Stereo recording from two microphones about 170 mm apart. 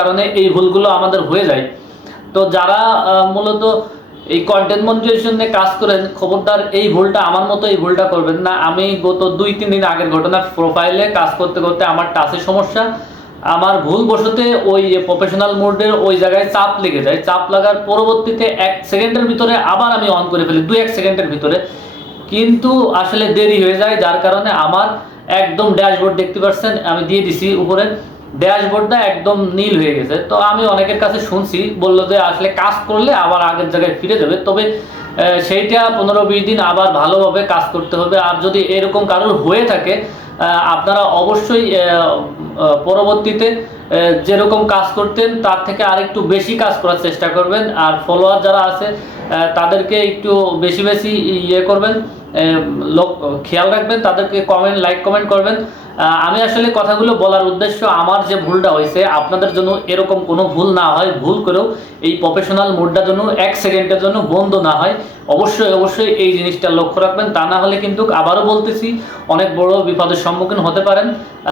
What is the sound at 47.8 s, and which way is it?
A man's voice, centre (ahead or behind).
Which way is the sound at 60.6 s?
5° left (ahead or behind).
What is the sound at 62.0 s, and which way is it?
A man's voice, centre (ahead or behind).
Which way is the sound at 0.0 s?
Centre (ahead or behind).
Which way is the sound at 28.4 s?
5° left (ahead or behind).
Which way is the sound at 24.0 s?
Centre (ahead or behind).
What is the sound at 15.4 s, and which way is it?
A man's voice, 5° left (ahead or behind).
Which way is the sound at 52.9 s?
Centre (ahead or behind).